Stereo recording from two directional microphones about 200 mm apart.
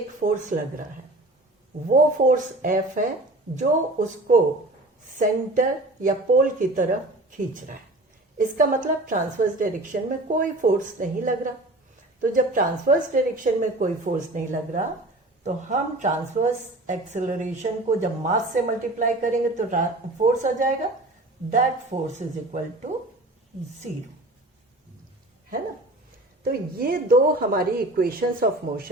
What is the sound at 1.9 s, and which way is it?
A woman's voice, 40° right (ahead or behind).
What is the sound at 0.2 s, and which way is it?
A woman's voice, 40° right (ahead or behind).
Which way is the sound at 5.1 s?
40° right (ahead or behind).